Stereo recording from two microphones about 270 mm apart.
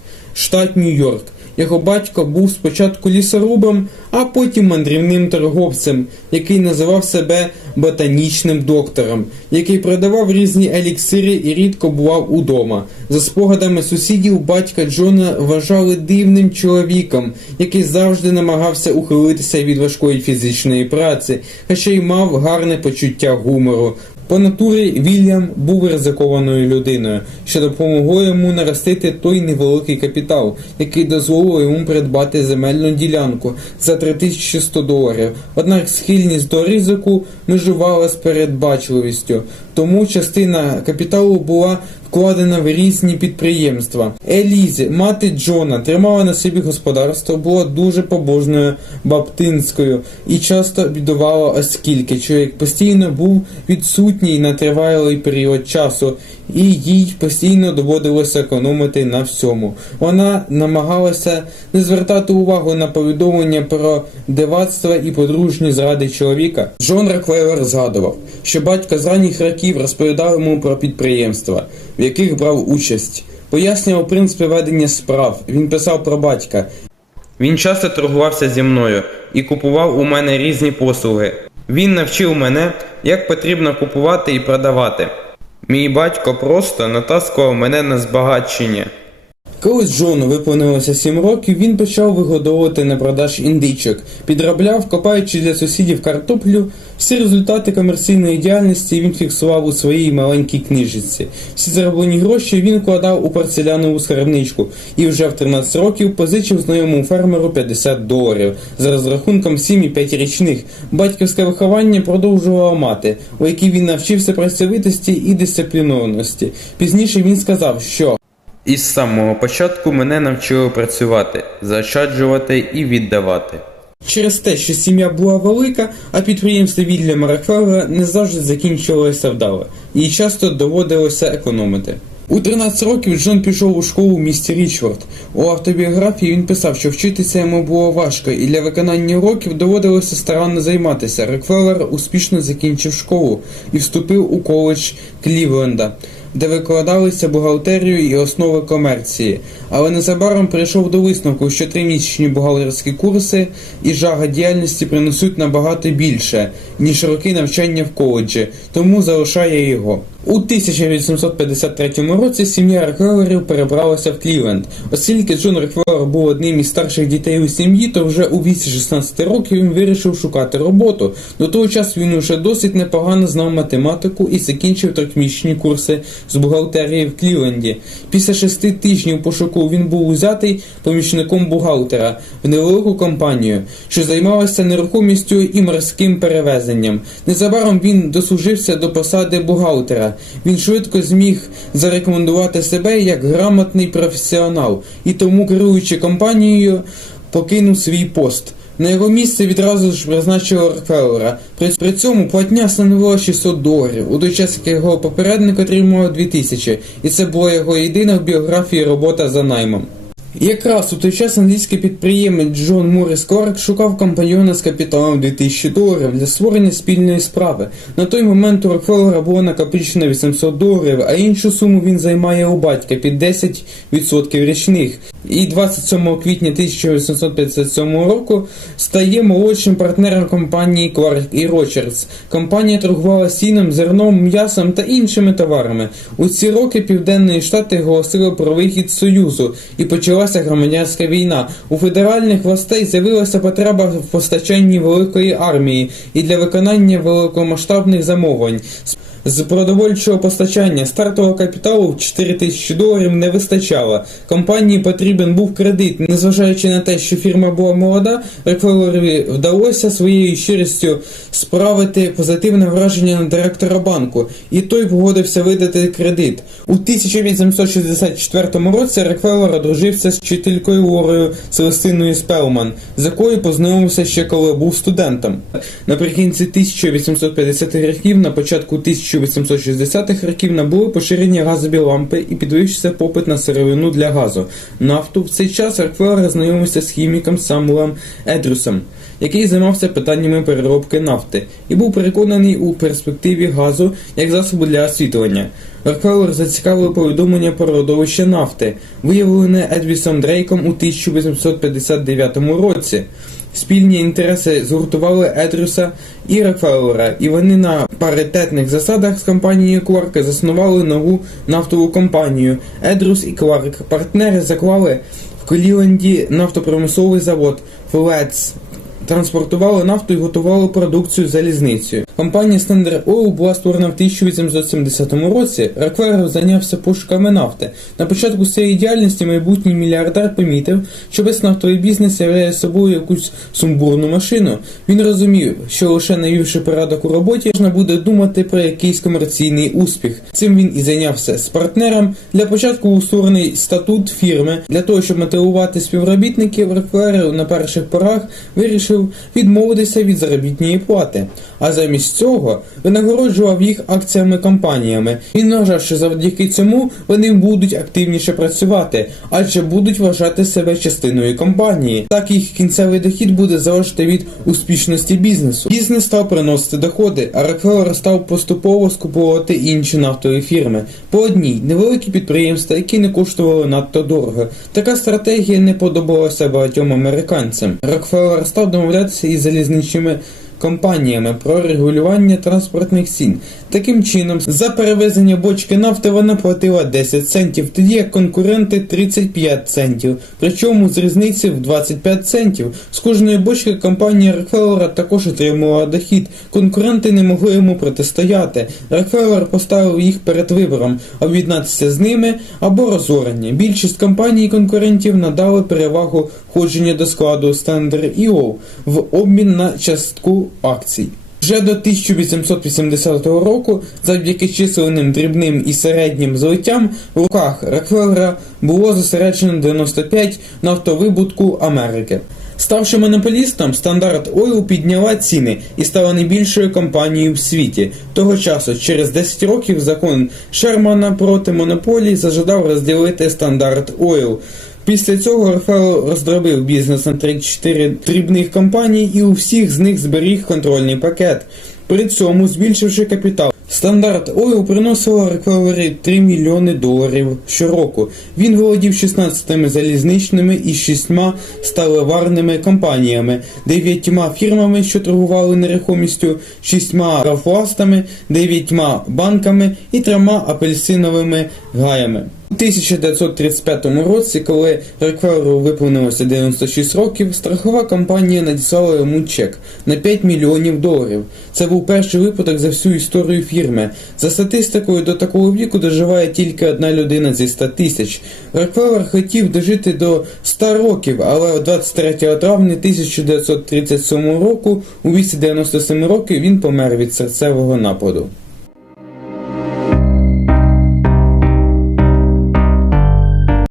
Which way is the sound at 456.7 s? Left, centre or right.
Centre.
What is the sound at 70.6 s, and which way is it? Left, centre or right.
A man's voice, centre.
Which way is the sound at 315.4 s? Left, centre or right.
Centre.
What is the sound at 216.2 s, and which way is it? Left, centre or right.
Speech, centre.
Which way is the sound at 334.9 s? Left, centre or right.
Centre.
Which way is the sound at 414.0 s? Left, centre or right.
Centre.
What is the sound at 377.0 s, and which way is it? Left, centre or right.
Speech, centre.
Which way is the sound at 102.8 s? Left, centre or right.
Centre.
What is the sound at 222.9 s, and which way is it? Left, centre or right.
Speech, centre.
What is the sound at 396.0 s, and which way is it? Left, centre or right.
Speech, centre.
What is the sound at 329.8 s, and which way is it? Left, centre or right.
Speech, centre.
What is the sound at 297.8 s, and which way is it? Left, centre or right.
Speech, centre.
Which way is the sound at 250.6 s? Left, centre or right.
Centre.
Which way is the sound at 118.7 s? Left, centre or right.
Centre.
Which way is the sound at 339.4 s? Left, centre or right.
Centre.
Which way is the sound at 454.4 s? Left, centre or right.
Centre.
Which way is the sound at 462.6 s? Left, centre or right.
Centre.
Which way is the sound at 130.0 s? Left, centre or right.
Centre.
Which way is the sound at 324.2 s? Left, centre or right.
Centre.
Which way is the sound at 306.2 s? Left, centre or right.
Centre.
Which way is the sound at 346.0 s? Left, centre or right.
Centre.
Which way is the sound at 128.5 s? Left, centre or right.
Centre.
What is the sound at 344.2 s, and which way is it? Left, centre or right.
Speech, centre.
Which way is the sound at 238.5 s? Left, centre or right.
Centre.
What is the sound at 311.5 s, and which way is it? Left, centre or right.
Speech, centre.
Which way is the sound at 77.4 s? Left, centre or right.
Centre.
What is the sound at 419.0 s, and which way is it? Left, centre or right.
Speech, centre.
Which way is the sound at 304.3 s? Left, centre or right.
Centre.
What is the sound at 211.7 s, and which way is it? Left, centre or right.
Speech, centre.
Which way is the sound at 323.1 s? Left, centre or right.
Centre.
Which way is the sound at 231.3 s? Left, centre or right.
Centre.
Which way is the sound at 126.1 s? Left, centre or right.
Centre.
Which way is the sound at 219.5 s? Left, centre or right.
Centre.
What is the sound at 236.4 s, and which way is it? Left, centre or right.
Speech, centre.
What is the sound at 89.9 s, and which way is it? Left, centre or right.
A man's voice, centre.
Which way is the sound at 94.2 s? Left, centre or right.
Centre.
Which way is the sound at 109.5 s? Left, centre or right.
Centre.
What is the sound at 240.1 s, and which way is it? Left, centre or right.
Speech, centre.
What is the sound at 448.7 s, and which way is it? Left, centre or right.
Speech, centre.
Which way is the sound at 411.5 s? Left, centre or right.
Centre.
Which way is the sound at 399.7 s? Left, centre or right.
Centre.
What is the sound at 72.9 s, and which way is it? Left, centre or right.
A man's voice, centre.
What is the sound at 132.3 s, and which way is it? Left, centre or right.
A man's voice, centre.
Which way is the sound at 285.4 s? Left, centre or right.
Centre.